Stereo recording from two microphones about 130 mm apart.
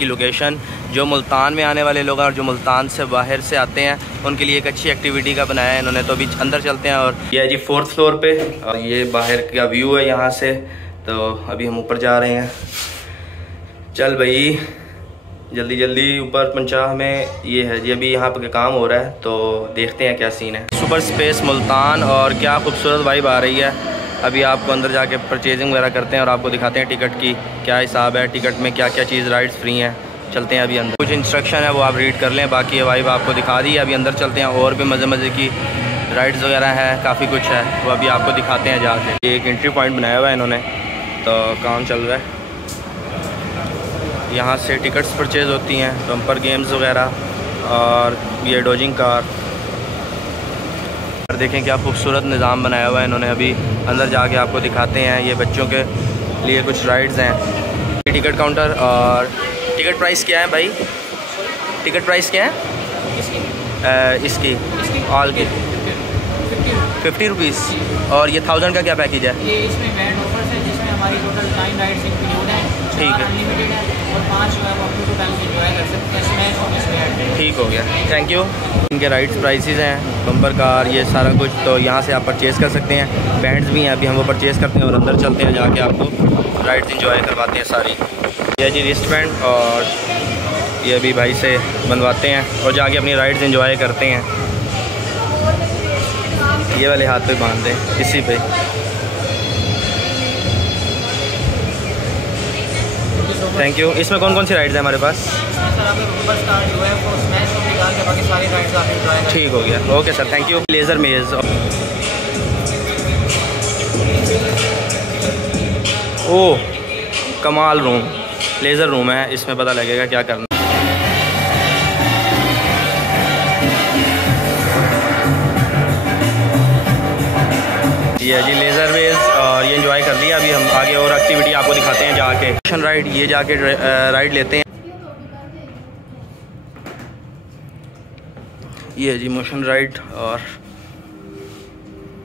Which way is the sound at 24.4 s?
15° right (ahead or behind).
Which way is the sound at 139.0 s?
20° right (ahead or behind).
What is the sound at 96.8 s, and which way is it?
Speech, 25° right (ahead or behind).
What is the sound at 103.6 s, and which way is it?
Speech, 15° right (ahead or behind).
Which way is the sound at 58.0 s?
10° right (ahead or behind).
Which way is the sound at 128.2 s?
20° right (ahead or behind).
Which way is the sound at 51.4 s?
5° right (ahead or behind).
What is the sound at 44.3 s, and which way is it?
A man's voice, 10° right (ahead or behind).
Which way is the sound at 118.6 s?
15° right (ahead or behind).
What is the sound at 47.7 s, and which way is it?
Speech, 15° right (ahead or behind).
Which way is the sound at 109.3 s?
20° right (ahead or behind).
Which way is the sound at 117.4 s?
15° right (ahead or behind).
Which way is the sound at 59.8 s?
15° right (ahead or behind).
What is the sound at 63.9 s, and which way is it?
Speech, 20° right (ahead or behind).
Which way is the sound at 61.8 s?
15° right (ahead or behind).